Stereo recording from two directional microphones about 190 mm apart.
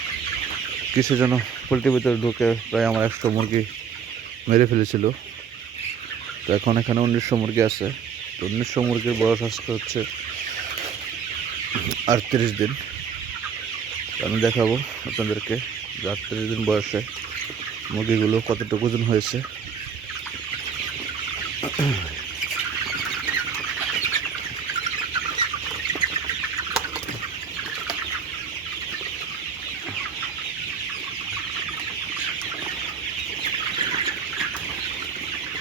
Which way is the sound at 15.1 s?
Centre (ahead or behind).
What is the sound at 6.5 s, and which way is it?
Speech, 35° right (ahead or behind).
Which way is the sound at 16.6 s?
5° right (ahead or behind).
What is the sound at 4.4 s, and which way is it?
Speech, 40° right (ahead or behind).